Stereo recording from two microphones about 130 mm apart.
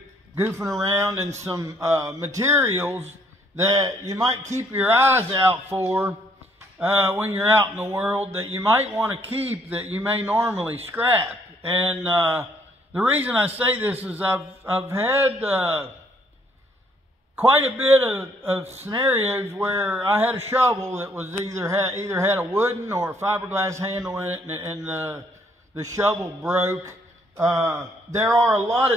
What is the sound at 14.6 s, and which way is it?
A man's voice, 15° right (ahead or behind).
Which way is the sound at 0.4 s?
20° right (ahead or behind).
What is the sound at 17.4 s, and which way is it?
A man's voice, 15° right (ahead or behind).